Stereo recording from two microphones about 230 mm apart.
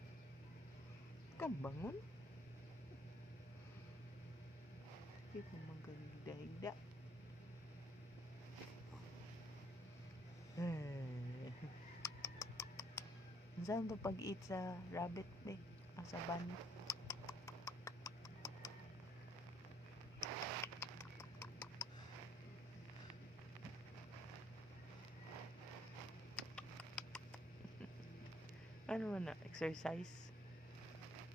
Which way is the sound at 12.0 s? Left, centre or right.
Centre.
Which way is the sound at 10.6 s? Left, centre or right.
Centre.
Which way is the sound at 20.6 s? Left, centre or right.
Centre.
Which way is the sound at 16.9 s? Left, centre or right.
Centre.